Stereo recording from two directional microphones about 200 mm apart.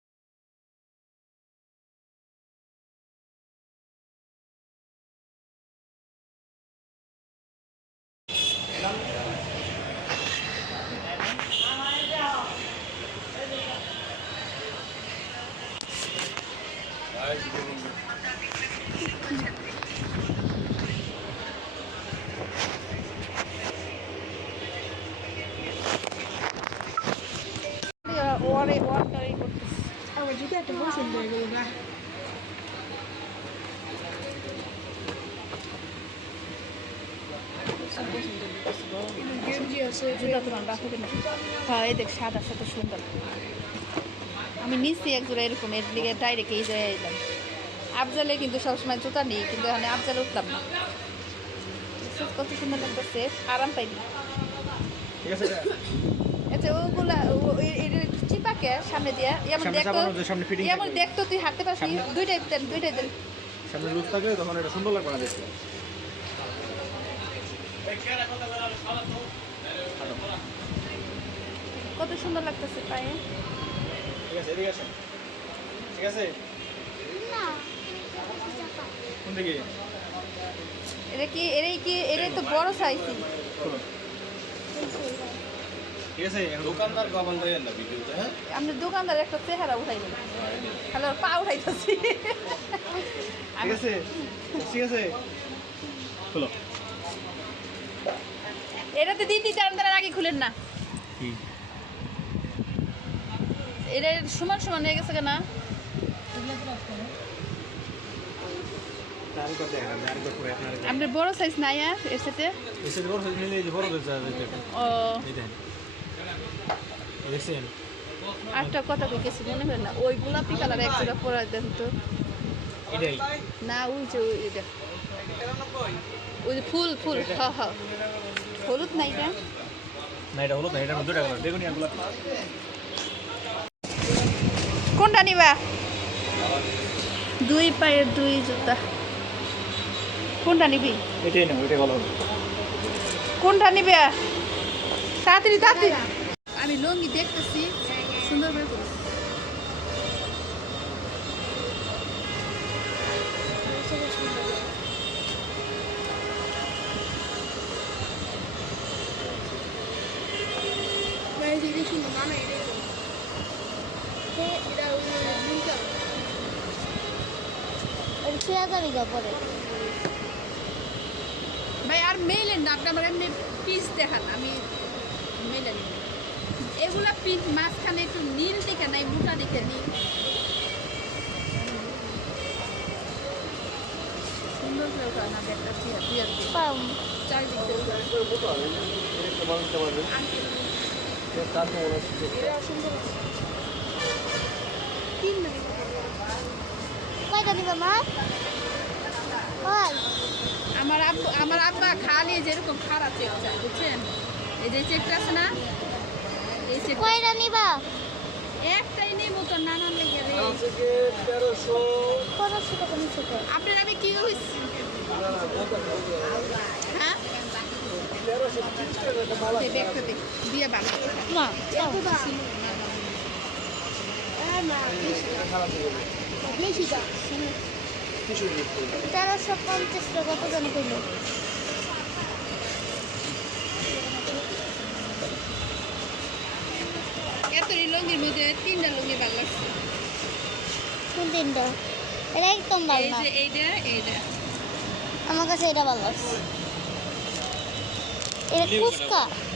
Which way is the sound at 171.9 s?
50° left (ahead or behind).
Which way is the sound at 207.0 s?
Centre (ahead or behind).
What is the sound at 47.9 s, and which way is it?
A woman's voice, 10° left (ahead or behind).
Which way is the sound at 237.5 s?
40° left (ahead or behind).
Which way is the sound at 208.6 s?
60° left (ahead or behind).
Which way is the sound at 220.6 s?
55° left (ahead or behind).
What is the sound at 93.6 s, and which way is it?
A woman's voice, centre (ahead or behind).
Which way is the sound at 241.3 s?
25° left (ahead or behind).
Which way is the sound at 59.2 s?
5° right (ahead or behind).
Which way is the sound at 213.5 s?
60° left (ahead or behind).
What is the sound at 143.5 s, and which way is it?
A woman's voice, centre (ahead or behind).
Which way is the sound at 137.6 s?
Centre (ahead or behind).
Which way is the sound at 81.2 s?
Centre (ahead or behind).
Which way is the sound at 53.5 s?
Centre (ahead or behind).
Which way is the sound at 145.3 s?
10° right (ahead or behind).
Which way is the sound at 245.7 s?
25° left (ahead or behind).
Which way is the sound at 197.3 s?
20° right (ahead or behind).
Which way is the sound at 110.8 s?
5° right (ahead or behind).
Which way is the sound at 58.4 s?
5° right (ahead or behind).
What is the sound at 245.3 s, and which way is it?
A woman's voice, 15° left (ahead or behind).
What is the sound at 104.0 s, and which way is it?
A woman's voice, 5° right (ahead or behind).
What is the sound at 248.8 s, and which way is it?
Speech, 25° left (ahead or behind).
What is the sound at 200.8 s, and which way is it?
Speech, 40° left (ahead or behind).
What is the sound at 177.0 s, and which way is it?
Speech, 65° left (ahead or behind).